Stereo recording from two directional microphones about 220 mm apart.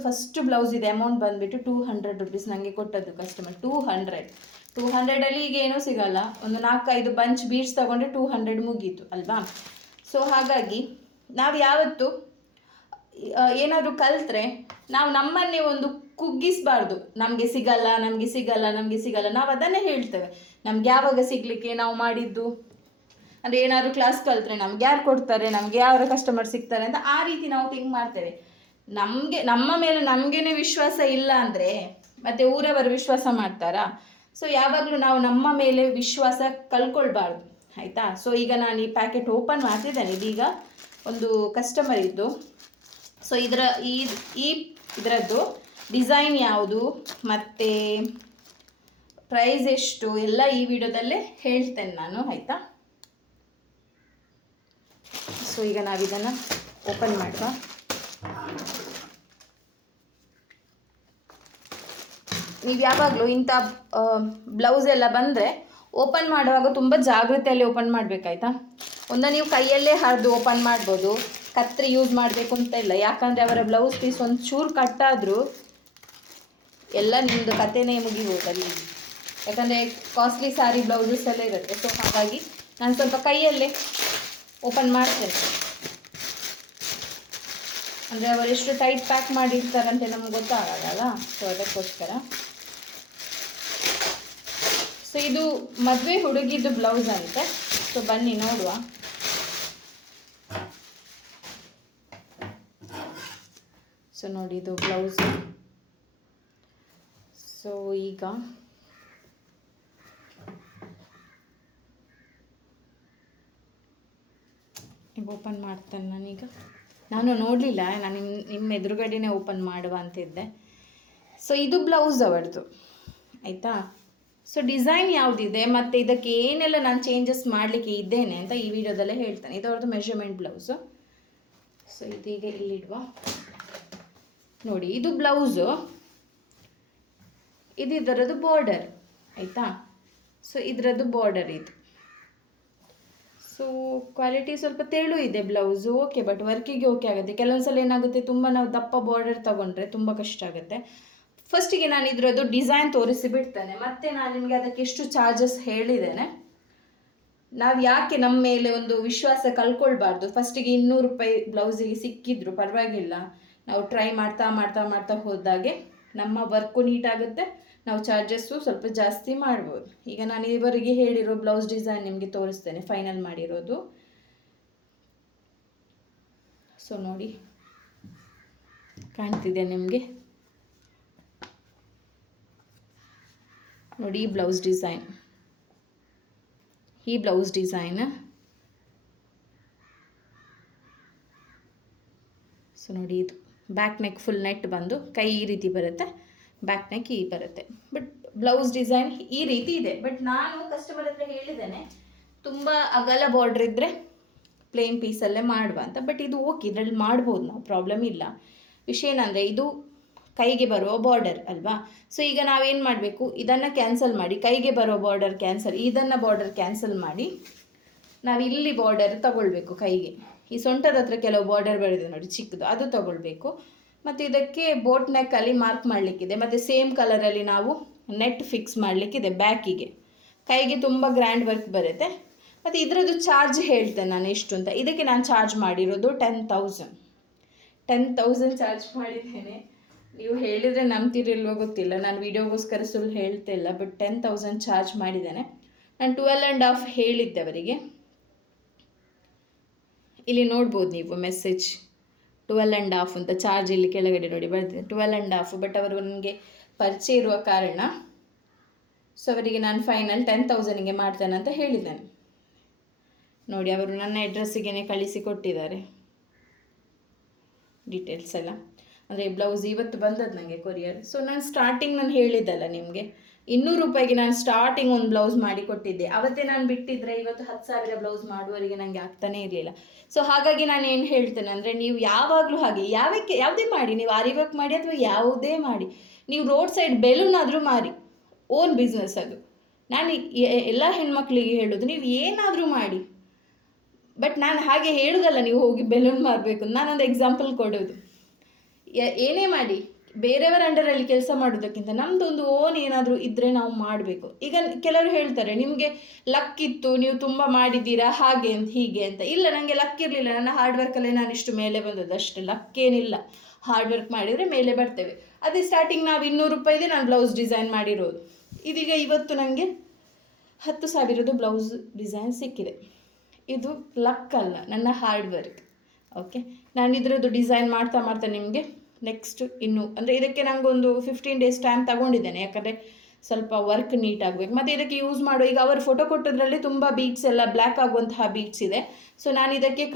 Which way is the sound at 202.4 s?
50° left (ahead or behind).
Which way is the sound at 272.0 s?
30° left (ahead or behind).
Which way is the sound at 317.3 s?
40° left (ahead or behind).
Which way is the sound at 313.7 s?
35° left (ahead or behind).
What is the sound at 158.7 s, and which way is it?
A woman's voice, 45° left (ahead or behind).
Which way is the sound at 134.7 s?
40° left (ahead or behind).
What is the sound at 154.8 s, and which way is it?
A woman's voice, 40° left (ahead or behind).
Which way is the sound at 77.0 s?
20° left (ahead or behind).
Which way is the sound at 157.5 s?
45° left (ahead or behind).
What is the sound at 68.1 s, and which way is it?
Speech, 5° right (ahead or behind).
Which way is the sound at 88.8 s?
25° left (ahead or behind).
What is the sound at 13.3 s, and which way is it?
A woman's voice, 30° left (ahead or behind).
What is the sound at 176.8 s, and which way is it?
A woman's voice, 45° left (ahead or behind).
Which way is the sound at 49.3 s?
30° left (ahead or behind).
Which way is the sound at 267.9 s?
30° left (ahead or behind).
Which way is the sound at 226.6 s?
40° left (ahead or behind).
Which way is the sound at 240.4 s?
45° left (ahead or behind).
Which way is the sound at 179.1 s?
25° left (ahead or behind).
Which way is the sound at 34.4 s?
25° left (ahead or behind).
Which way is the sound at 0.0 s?
35° left (ahead or behind).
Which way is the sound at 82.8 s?
20° left (ahead or behind).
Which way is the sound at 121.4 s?
30° left (ahead or behind).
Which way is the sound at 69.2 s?
20° left (ahead or behind).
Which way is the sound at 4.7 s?
30° left (ahead or behind).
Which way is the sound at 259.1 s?
45° left (ahead or behind).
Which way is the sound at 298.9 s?
40° left (ahead or behind).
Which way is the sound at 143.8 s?
40° left (ahead or behind).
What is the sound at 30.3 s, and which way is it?
A woman's voice, 30° left (ahead or behind).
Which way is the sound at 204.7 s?
40° left (ahead or behind).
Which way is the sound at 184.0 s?
35° left (ahead or behind).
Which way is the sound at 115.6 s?
40° left (ahead or behind).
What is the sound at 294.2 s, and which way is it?
A woman's voice, 30° left (ahead or behind).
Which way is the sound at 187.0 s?
25° left (ahead or behind).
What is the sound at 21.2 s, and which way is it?
A woman's voice, 5° left (ahead or behind).